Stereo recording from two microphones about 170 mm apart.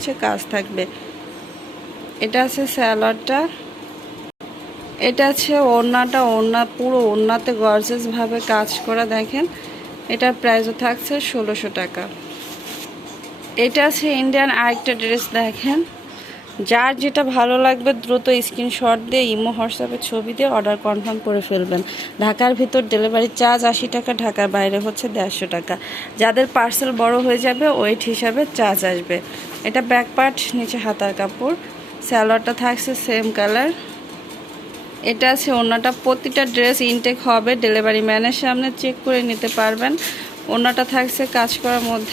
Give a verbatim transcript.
কাজ থাকবে। এটা আছে সালোয়ারটা, এটা আছে ওড়নাটা। ওড়না পুরো ওড়নাতে গর্জিয়াস ভাবে কাজ করা, দেখেন। এটার প্রাইসও থাকছে ষোলোশো টাকা। এটা আছে ইন্ডিয়ান আরেকটা ড্রেস, দেখেন। যার যেটা ভালো লাগবে দ্রুত স্ক্রিনশট দিয়ে ইমো হোয়াটসঅ্যাপে ছবি দিয়ে অর্ডার কনফার্ম করে ফেলবেন। ঢাকার ভিতর ডেলিভারি চার্জ আশি টাকা, ঢাকার বাইরে হচ্ছে দেড়শো টাকা। যাদের পার্সেল বড় হয়ে যাবে ওয়েট হিসাবে চার্জ আসবে। এটা ব্যাক পার্ট, নিচে হাতার কাপড়। সালোয়ারটা থাকছে সেম কালার। এটা আছে ওড়নাটা। প্রতিটা ড্রেস ইনটেক হবে, ডেলিভারি ম্যানের সামনে চেক করে নিতে পারবেন। ওড়নাটা থাকছে কাজ করার মধ্যে।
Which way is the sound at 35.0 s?
Centre (ahead or behind).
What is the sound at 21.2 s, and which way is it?
A woman's voice, 30° left (ahead or behind).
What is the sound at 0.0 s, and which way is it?
Speech, centre (ahead or behind).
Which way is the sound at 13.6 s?
Centre (ahead or behind).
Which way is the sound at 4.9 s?
5° left (ahead or behind).